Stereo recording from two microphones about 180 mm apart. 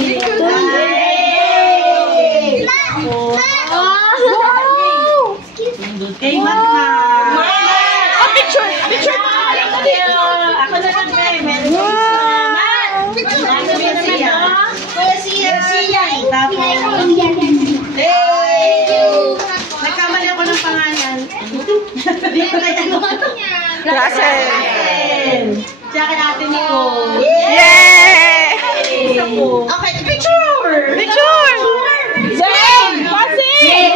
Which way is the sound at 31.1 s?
5° left (ahead or behind).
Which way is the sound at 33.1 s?
15° left (ahead or behind).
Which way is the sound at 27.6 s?
10° left (ahead or behind).